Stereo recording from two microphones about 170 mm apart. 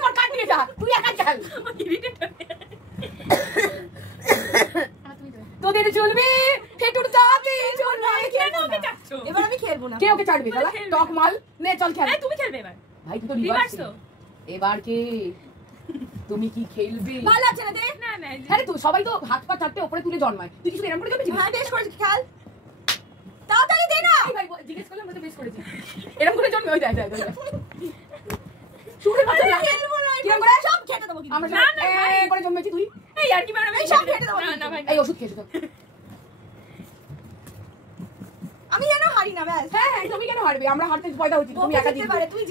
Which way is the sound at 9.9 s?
25° left (ahead or behind).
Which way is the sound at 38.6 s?
25° right (ahead or behind).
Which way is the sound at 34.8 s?
20° left (ahead or behind).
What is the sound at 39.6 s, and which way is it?
A woman's voice, 25° left (ahead or behind).